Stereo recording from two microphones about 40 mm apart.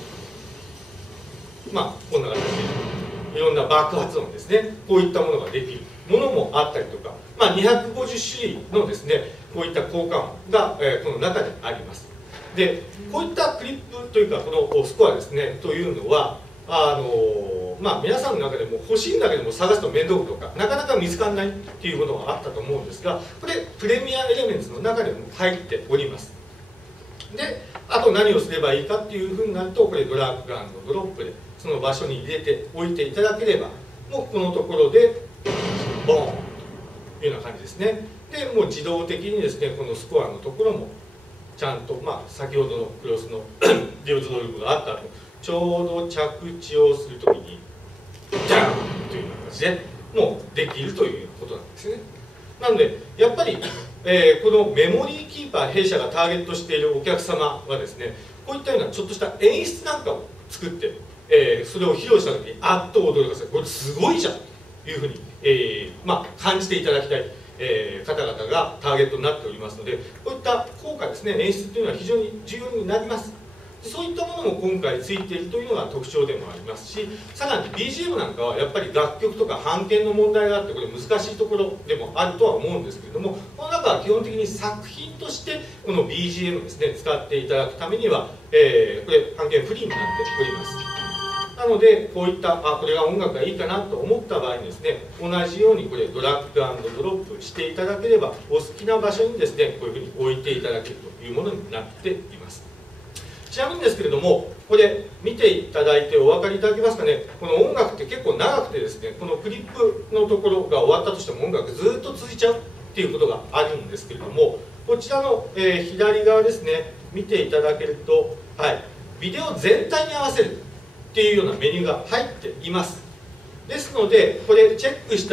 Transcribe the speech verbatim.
まあこんな形でいろんな爆発音ですね、こういったものができるものもあったりとか、まあ、にひゃくごじゅっしゅるいのですねこういった効果音が、えー、この中にあります。でこういったクリップというかこのスコアですねというのはあのー、まあ皆さんの中でも欲しいんだけども探すと面倒とかなかなか見つからないっていうことがあったと思うんですが、これプレミアエレメンツの中でも入っております。であと何をすればいいかっていうふうになると、これドラッグ&ドロップでその場所に入れておいていただければ、もうこのところでボーンというような感じですね。でもう自動的にですねこのスコアのところもちゃんと、まあ、先ほどのクロスのディオズドルブがあった後ちょうど着地をするときにジャーンというような形でもうできるということなんですね。なのでやっぱり、えー、このメモリーキーパー弊社がターゲットしているお客様はですね、こういったようなちょっとした演出なんかを作って、えー、それを披露した時にあっと驚かせる、これすごいじゃんというふうに、えーまあ、感じていただきたい、えー、方々がターゲットになっておりますので、こういった効果ですね、演出というのは非常に重要になります。そういったものも今回ついているというのが特徴でもありますし、さらに ビージーエム なんかはやっぱり楽曲とか版権の問題があって、これ難しいところでもあるとは思うんですけれども、この中は基本的に作品としてこの ビージーエム ですね使っていただくためには、えー、これ版権フリーになっております。なのでこういったあこれが音楽がいいかなと思った場合にですね、同じようにこれドラッグ&ドロップしていただければ、お好きな場所にですねこういうふうに置いていただけるというものになっています。ちなみにですけれども、これ見ていただいてお分かりいただけますかね、この音楽って結構長くてですね、このクリップのところが終わったとしても音楽ずっと続いちゃうっていうことがあるんですけれども、こちらの、えー、左側ですね見ていただけると、はい、ビデオ全体に合わせるっていうようなメニューが入っています。ですのでこれチェックした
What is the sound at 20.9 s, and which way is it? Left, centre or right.
A man's voice, centre.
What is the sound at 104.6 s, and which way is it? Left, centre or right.
A man's voice, centre.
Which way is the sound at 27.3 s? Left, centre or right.
Centre.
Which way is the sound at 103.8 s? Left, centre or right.
Centre.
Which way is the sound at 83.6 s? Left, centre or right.
Centre.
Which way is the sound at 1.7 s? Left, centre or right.
Centre.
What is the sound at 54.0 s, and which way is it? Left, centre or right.
Speech, centre.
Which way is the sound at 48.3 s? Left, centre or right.
Centre.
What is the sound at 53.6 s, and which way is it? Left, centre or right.
A man's voice, left.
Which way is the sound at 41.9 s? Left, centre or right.
Centre.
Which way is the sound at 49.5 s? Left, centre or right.
Centre.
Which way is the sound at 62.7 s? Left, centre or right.
Centre.